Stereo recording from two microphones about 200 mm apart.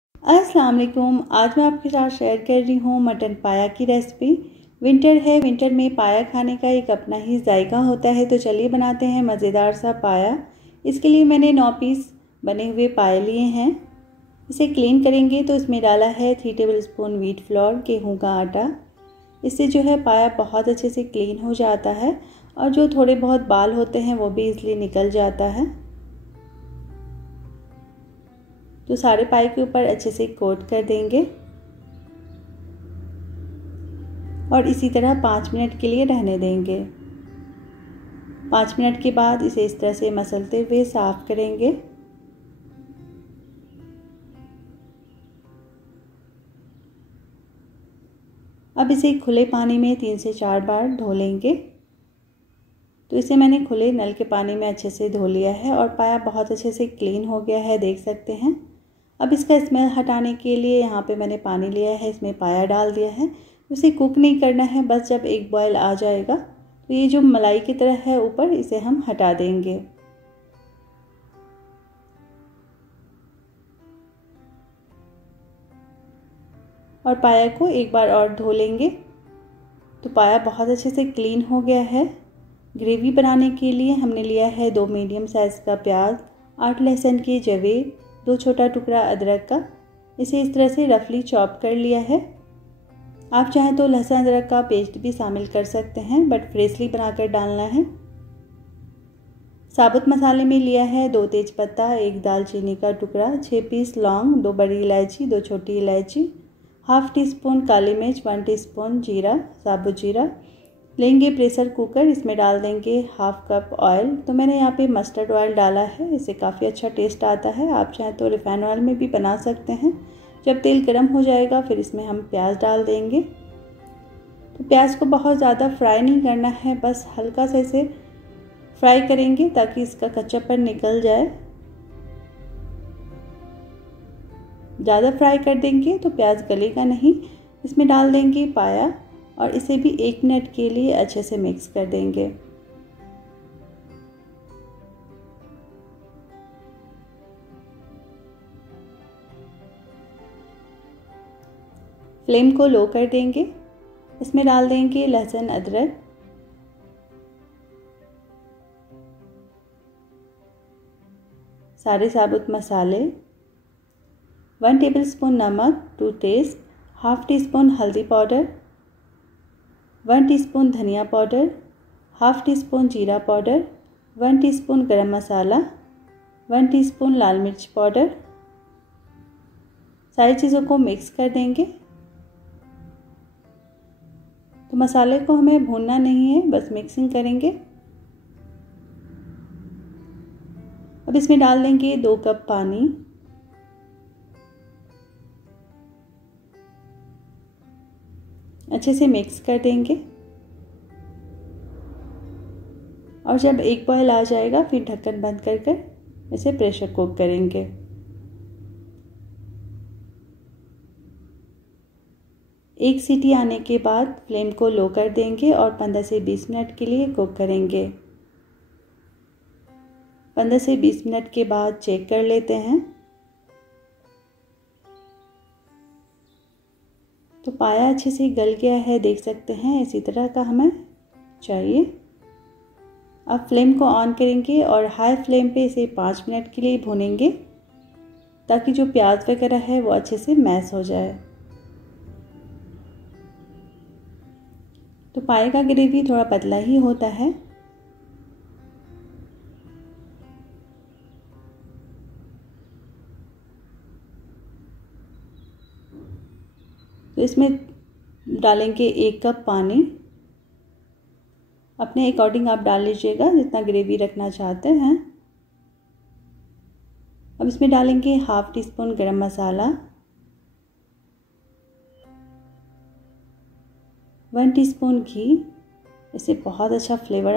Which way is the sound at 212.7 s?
35° left (ahead or behind).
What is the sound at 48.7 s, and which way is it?
A woman's voice, 30° left (ahead or behind).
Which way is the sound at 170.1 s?
35° left (ahead or behind).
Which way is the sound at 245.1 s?
35° left (ahead or behind).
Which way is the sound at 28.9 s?
30° left (ahead or behind).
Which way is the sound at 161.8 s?
35° left (ahead or behind).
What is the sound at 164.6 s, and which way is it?
Speech, 30° left (ahead or behind).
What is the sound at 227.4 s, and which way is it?
A woman's voice, 35° left (ahead or behind).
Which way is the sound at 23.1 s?
30° left (ahead or behind).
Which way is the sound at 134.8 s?
35° left (ahead or behind).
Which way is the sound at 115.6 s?
35° left (ahead or behind).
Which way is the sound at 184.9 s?
30° left (ahead or behind).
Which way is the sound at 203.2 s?
30° left (ahead or behind).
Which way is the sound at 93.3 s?
30° left (ahead or behind).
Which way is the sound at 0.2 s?
30° left (ahead or behind).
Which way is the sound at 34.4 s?
35° left (ahead or behind).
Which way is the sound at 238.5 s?
30° left (ahead or behind).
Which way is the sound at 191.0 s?
30° left (ahead or behind).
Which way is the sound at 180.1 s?
30° left (ahead or behind).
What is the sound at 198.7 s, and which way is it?
A woman's voice, 35° left (ahead or behind).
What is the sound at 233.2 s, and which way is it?
Speech, 35° left (ahead or behind).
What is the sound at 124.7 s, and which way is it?
A woman's voice, 30° left (ahead or behind).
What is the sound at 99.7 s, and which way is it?
A woman's voice, 30° left (ahead or behind).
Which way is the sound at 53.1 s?
30° left (ahead or behind).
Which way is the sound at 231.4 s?
35° left (ahead or behind).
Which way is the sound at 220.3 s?
30° left (ahead or behind).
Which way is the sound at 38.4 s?
35° left (ahead or behind).